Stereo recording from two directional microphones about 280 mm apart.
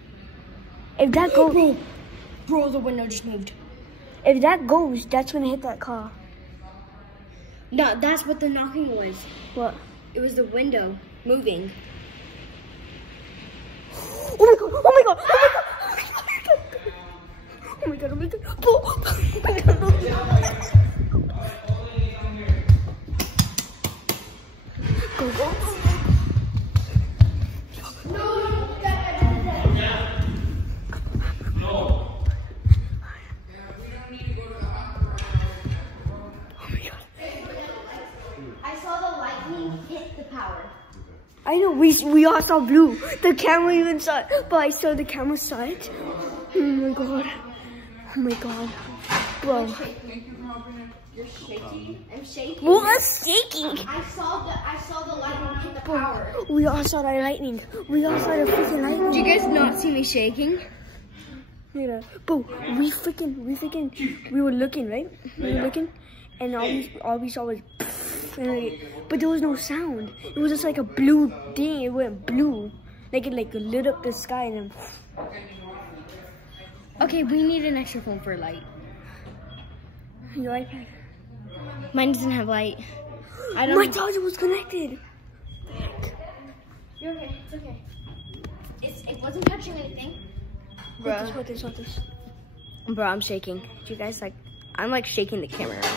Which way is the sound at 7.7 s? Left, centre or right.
Right.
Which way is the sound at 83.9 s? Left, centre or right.
Centre.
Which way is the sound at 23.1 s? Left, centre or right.
Right.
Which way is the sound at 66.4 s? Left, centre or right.
Centre.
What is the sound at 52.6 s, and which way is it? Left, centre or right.
Speech, centre.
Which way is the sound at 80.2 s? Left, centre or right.
Centre.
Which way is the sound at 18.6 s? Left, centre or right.
Centre.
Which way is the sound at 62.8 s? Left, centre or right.
Centre.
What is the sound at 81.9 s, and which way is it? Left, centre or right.
A woman's voice, left.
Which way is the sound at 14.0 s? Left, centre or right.
Centre.